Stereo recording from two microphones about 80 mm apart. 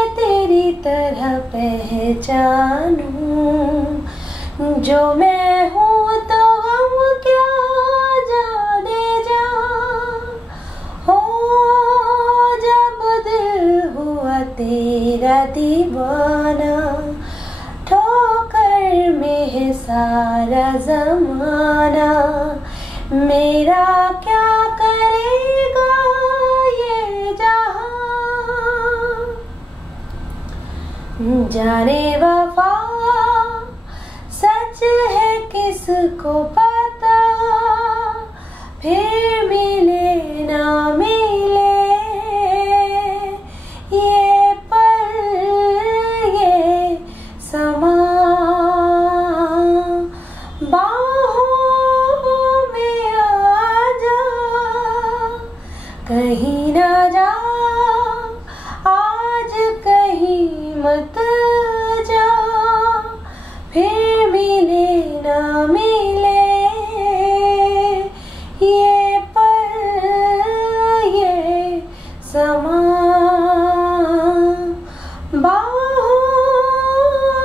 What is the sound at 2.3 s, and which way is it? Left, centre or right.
Female singing, centre.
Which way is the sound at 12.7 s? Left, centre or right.
Centre.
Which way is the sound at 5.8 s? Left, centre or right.
Centre.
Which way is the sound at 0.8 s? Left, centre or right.
Centre.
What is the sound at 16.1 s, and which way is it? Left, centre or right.
Music, centre.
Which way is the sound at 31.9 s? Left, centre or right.
Right.